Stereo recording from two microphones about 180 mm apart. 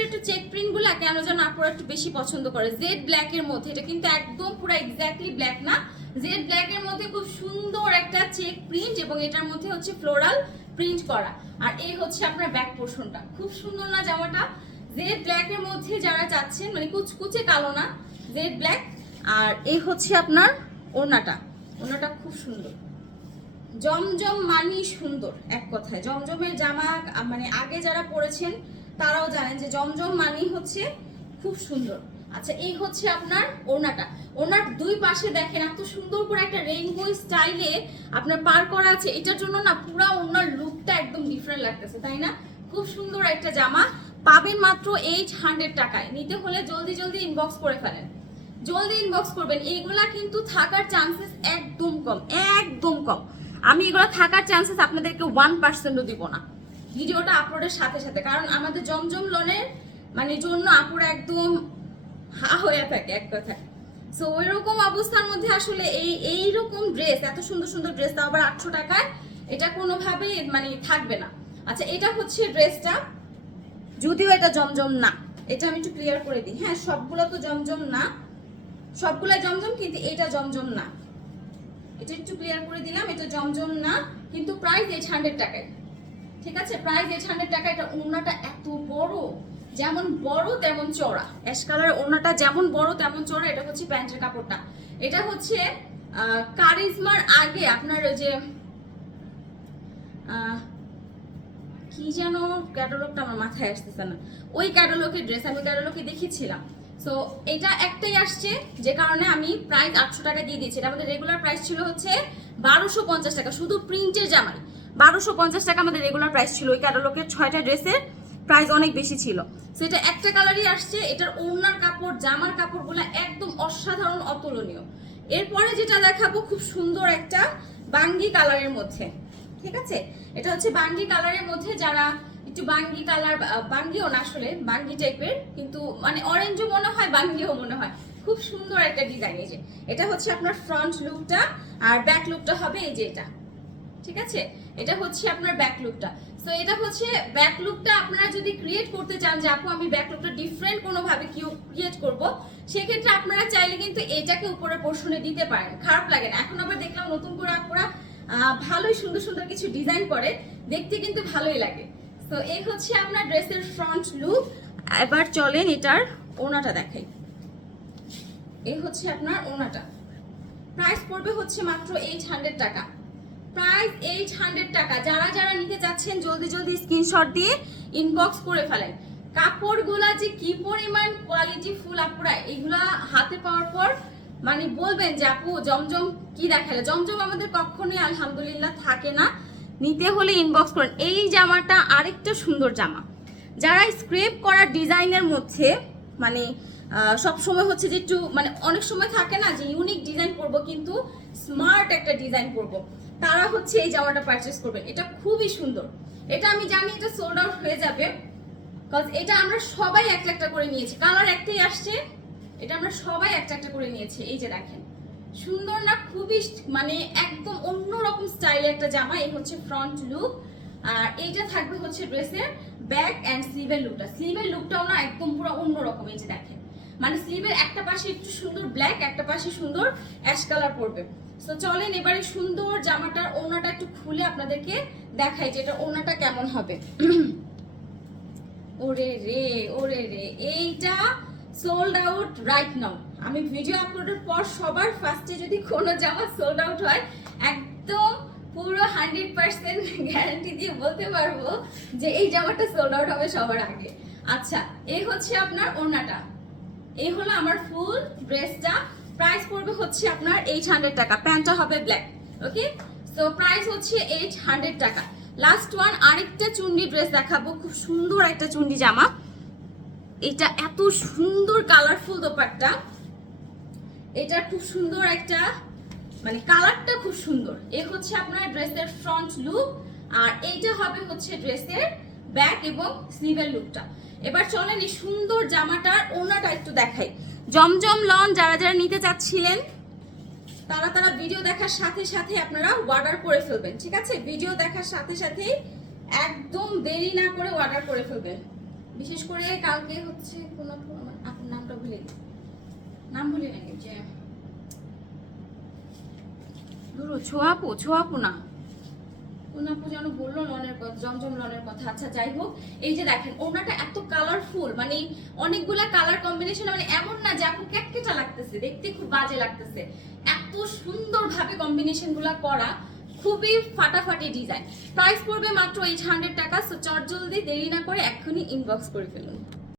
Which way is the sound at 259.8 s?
25° right (ahead or behind).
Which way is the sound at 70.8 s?
25° right (ahead or behind).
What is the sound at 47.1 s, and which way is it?
A woman's voice, 25° right (ahead or behind).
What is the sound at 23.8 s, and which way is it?
A woman's voice, 25° right (ahead or behind).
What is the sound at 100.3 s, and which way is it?
A woman's voice, 20° right (ahead or behind).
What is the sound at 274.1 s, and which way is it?
A woman's voice, 20° right (ahead or behind).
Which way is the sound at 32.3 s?
25° right (ahead or behind).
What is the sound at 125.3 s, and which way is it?
A woman's voice, 25° right (ahead or behind).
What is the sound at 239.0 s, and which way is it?
A woman's voice, 20° right (ahead or behind).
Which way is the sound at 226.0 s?
25° right (ahead or behind).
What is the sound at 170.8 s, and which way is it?
A woman's voice, 20° right (ahead or behind).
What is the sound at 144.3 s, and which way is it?
A woman's voice, 25° right (ahead or behind).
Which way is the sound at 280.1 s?
25° right (ahead or behind).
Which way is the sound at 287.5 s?
5° right (ahead or behind).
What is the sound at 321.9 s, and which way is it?
A woman's voice, 25° right (ahead or behind).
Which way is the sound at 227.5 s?
25° right (ahead or behind).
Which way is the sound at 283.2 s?
25° right (ahead or behind).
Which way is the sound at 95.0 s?
25° right (ahead or behind).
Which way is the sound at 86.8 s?
25° right (ahead or behind).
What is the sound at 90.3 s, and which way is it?
A woman's voice, 25° right (ahead or behind).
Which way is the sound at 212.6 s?
25° right (ahead or behind).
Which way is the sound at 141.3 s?
20° right (ahead or behind).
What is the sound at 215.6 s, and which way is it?
A woman's voice, 25° right (ahead or behind).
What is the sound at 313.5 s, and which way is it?
A woman's voice, 25° right (ahead or behind).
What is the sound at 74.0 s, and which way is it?
A woman's voice, 15° right (ahead or behind).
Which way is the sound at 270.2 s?
5° right (ahead or behind).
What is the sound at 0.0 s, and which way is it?
A woman's voice, 25° right (ahead or behind).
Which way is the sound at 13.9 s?
25° right (ahead or behind).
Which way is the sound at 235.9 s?
20° right (ahead or behind).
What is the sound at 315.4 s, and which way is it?
A woman's voice, 25° right (ahead or behind).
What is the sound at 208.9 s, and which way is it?
A woman's voice, 25° right (ahead or behind).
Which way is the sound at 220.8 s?
25° right (ahead or behind).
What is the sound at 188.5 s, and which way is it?
A woman's voice, 25° right (ahead or behind).